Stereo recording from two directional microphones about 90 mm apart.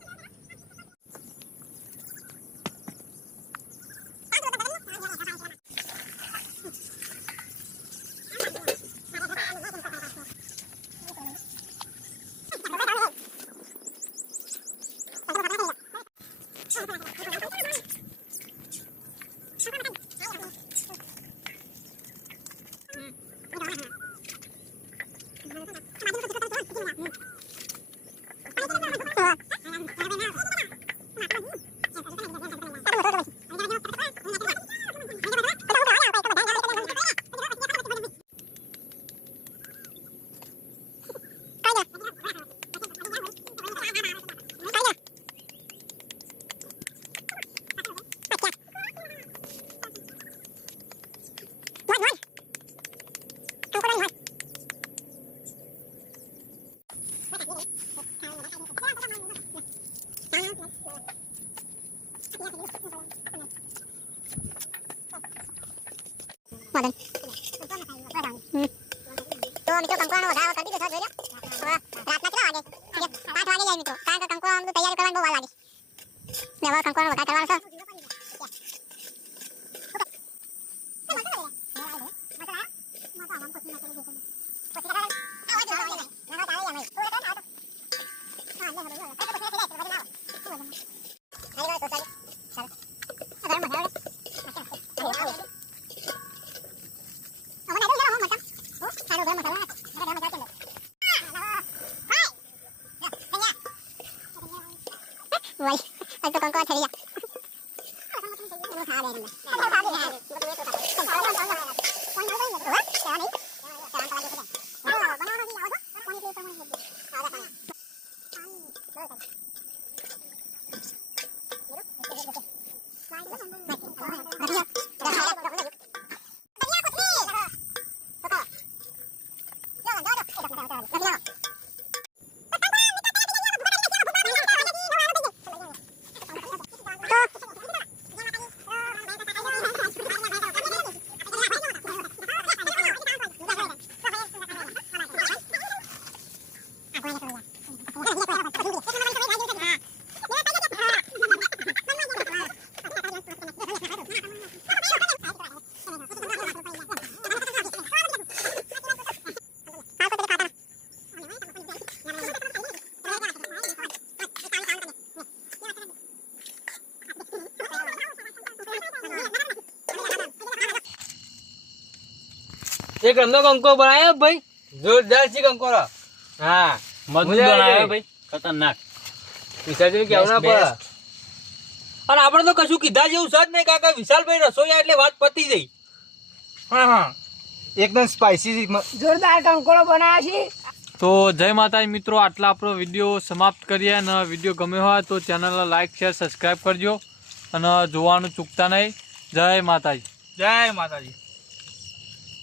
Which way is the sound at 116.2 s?
55° right (ahead or behind).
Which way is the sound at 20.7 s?
25° right (ahead or behind).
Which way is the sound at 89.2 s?
40° left (ahead or behind).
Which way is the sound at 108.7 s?
55° right (ahead or behind).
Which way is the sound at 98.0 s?
50° right (ahead or behind).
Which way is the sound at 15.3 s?
35° left (ahead or behind).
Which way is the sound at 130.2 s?
5° right (ahead or behind).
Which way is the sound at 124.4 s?
45° right (ahead or behind).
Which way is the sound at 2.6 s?
35° right (ahead or behind).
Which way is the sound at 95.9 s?
45° left (ahead or behind).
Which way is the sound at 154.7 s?
40° right (ahead or behind).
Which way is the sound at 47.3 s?
10° right (ahead or behind).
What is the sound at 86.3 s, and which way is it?
Snake, 30° right (ahead or behind).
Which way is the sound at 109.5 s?
Centre (ahead or behind).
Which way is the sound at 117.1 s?
40° right (ahead or behind).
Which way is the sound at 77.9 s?
Centre (ahead or behind).